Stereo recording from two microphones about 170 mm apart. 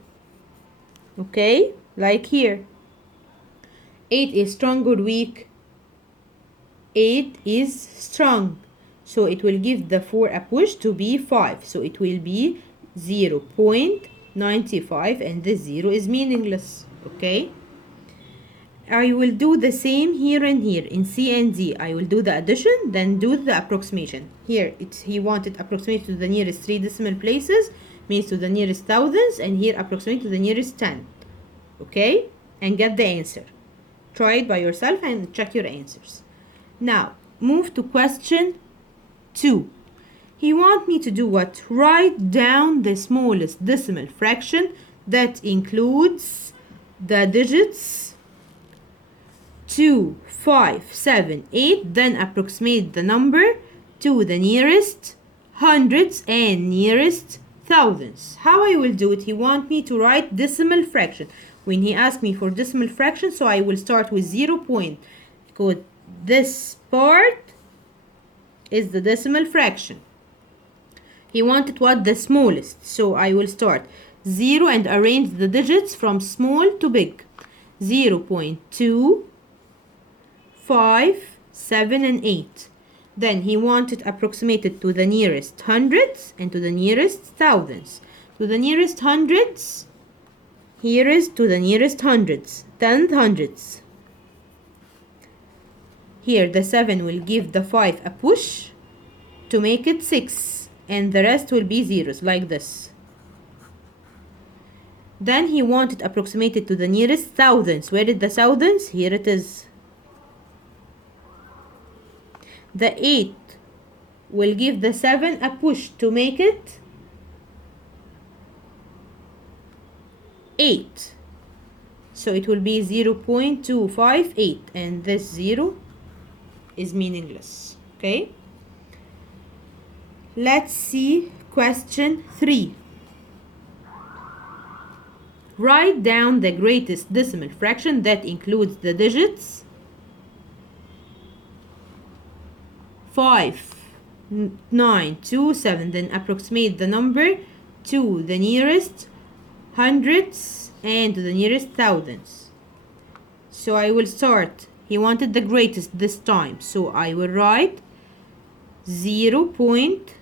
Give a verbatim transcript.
Okay, like here. eight is strong or weak? eight is strong. So it will give the four a push to be five. So it will be zero point nine five, and this zero is meaningless. Okay. I will do the same here and here in C and D. I will do the addition, then do the approximation. Here, it's he wanted approximate to the nearest three decimal places, means to the nearest thousands, and here approximate to the nearest ten. Okay? And get the answer. Try it by yourself and check your answers. Now, move to question two. He wants me to do what? Write down the smallest decimal fraction that includes the digits two, five, seven, eight, then approximate the number to the nearest hundreds and nearest thousands. How I will do it? He wants me to write decimal fraction. When he asked me for decimal fraction, so I will start with zero point. Because this part is the decimal fraction. He wanted what? The smallest. So I will start zero and arrange the digits from small to big. zero point two, five, seven, and eight. Then he wanted approximated to the nearest hundreds and to the nearest thousands. To the nearest hundreds, here is to the nearest hundreds, tenth hundreds. Here the seven will give the five a push to make it six, and the rest will be zeros like this. Then he wanted approximated to the nearest thousands. Where is the thousands? Here it is. The eight will give the seven a push to make it eight. So it will be zero point two five eight, and this zero is meaningless. Okay? Let's see question three. Write down the greatest decimal fraction that includes the digits five, nine, two, seven, then approximate the number to the nearest hundreds and to the nearest thousands. So I will start. He wanted the greatest this time, so I will write zero point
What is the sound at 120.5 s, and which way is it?
Speech, 55° right (ahead or behind).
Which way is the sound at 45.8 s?
50° right (ahead or behind).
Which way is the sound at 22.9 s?
55° right (ahead or behind).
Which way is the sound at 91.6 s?
60° right (ahead or behind).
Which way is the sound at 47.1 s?
50° right (ahead or behind).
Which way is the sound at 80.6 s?
55° right (ahead or behind).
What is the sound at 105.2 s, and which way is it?
Speech, 50° right (ahead or behind).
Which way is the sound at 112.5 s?
55° right (ahead or behind).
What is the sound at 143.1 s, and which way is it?
Speech, 45° right (ahead or behind).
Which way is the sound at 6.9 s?
45° right (ahead or behind).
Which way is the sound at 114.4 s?
55° right (ahead or behind).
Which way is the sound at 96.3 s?
55° right (ahead or behind).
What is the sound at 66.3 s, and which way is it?
Speech, 55° right (ahead or behind).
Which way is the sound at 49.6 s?
55° right (ahead or behind).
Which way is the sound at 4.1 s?
50° right (ahead or behind).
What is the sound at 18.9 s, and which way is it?
Speech, 55° right (ahead or behind).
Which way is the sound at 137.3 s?
50° right (ahead or behind).